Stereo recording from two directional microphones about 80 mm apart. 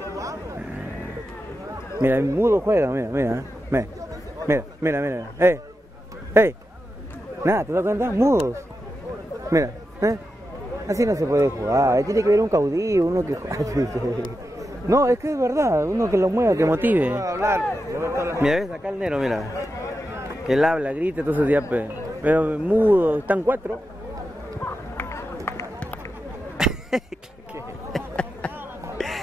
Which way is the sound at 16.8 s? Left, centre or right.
Right.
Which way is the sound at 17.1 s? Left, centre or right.
Right.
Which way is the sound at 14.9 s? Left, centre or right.
Right.